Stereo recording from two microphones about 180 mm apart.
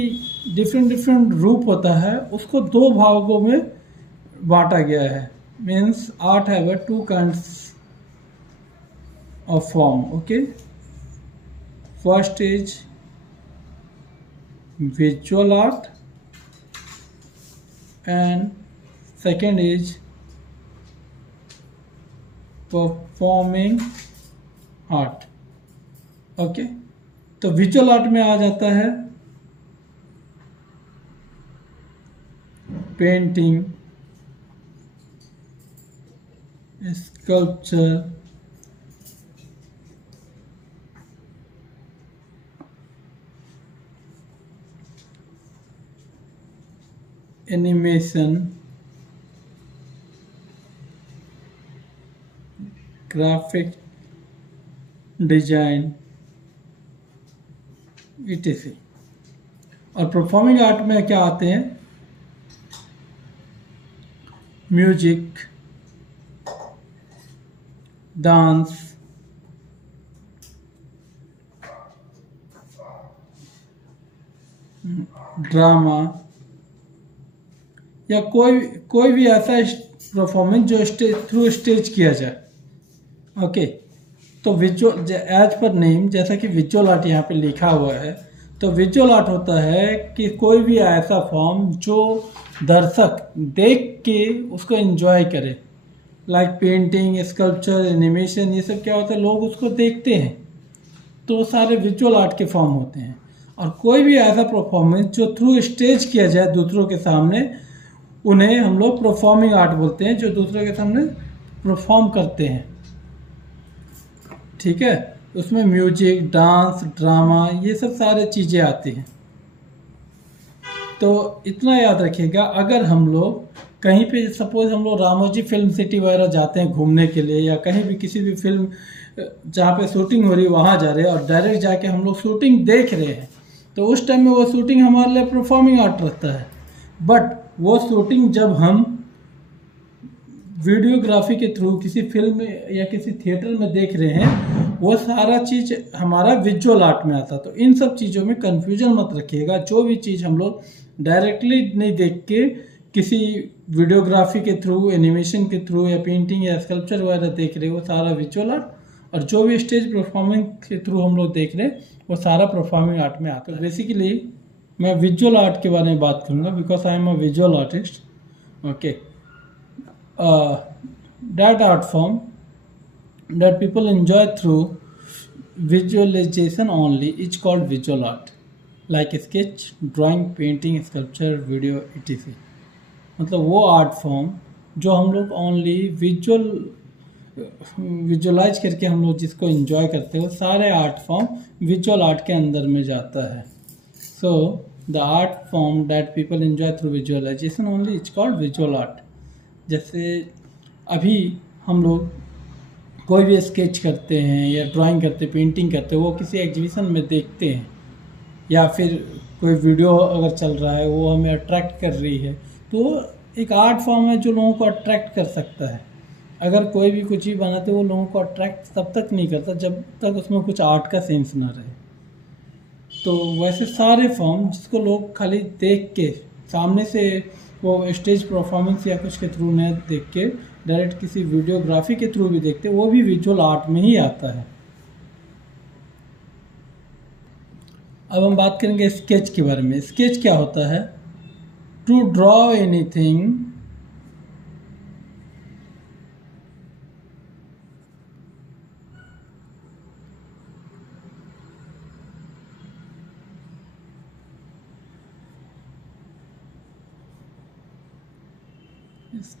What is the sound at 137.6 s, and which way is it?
Speech, 65° right (ahead or behind).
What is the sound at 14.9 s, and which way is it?
Speech, 60° right (ahead or behind).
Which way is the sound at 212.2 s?
45° right (ahead or behind).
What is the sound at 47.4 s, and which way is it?
Speech, 60° right (ahead or behind).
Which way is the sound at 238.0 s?
55° right (ahead or behind).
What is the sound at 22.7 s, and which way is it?
Speech, 60° right (ahead or behind).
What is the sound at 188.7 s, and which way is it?
Speech, 50° right (ahead or behind).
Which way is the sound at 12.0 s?
60° right (ahead or behind).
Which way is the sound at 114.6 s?
65° right (ahead or behind).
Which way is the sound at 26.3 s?
60° right (ahead or behind).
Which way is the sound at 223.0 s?
50° right (ahead or behind).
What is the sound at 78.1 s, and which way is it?
Speech, 60° right (ahead or behind).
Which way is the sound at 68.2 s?
65° right (ahead or behind).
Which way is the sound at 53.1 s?
65° right (ahead or behind).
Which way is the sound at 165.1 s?
45° right (ahead or behind).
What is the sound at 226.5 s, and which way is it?
Speech, 45° right (ahead or behind).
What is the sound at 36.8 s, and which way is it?
Speech, 60° right (ahead or behind).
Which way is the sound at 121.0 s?
60° right (ahead or behind).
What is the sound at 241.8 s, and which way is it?
Speech, 55° right (ahead or behind).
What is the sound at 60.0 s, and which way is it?
Speech, 55° right (ahead or behind).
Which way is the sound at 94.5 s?
50° right (ahead or behind).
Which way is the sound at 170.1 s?
50° right (ahead or behind).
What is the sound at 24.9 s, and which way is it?
Speech, 60° right (ahead or behind).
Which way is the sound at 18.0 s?
60° right (ahead or behind).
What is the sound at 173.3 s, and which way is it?
A man's voice, 45° right (ahead or behind).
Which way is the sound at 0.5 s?
55° right (ahead or behind).